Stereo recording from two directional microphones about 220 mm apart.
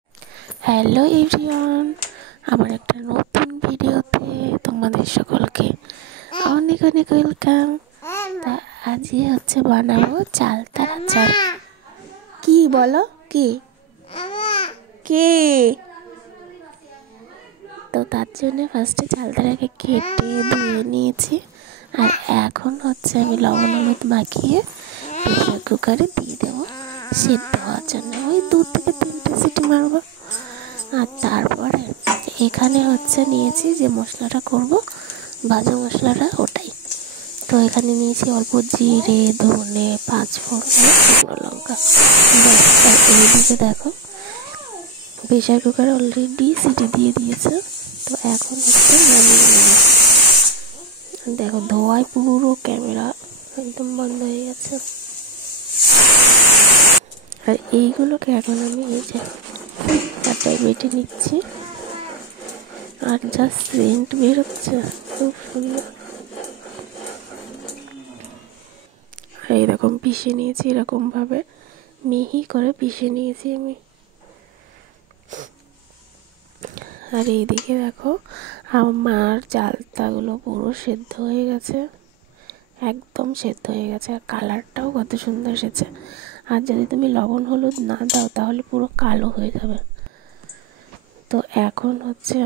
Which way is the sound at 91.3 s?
45° right (ahead or behind).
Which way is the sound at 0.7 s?
50° right (ahead or behind).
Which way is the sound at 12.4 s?
45° right (ahead or behind).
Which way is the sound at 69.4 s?
45° right (ahead or behind).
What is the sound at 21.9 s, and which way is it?
Speech, 45° right (ahead or behind).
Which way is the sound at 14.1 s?
25° left (ahead or behind).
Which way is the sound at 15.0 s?
40° right (ahead or behind).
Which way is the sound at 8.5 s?
50° right (ahead or behind).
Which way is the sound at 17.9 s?
45° right (ahead or behind).